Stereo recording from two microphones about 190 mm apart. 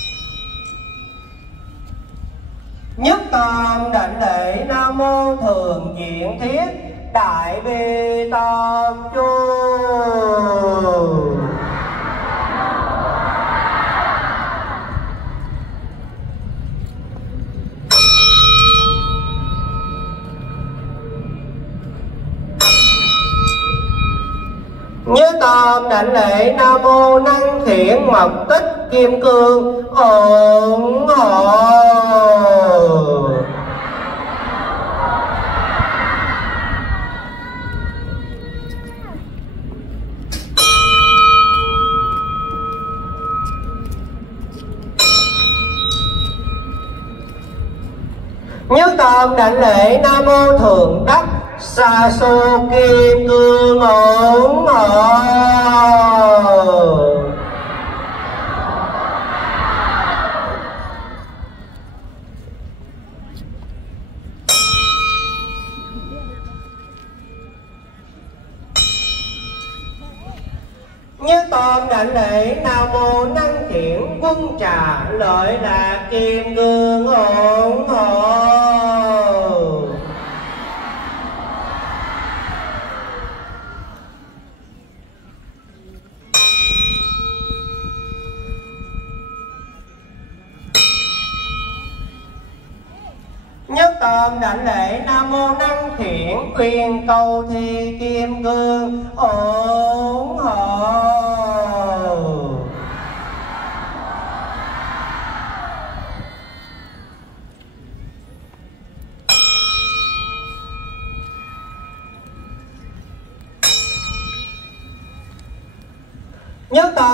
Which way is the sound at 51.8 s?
5° left (ahead or behind).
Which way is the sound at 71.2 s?
45° left (ahead or behind).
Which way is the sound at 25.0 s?
5° left (ahead or behind).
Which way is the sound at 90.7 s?
55° left (ahead or behind).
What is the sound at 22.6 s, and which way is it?
Bell, 5° left (ahead or behind).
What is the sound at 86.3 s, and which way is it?
Bell, 45° left (ahead or behind).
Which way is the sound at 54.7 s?
5° left (ahead or behind).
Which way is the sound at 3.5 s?
15° left (ahead or behind).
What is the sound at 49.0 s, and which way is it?
Music, 5° left (ahead or behind).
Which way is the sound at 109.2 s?
10° left (ahead or behind).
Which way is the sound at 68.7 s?
55° left (ahead or behind).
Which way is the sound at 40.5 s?
Centre (ahead or behind).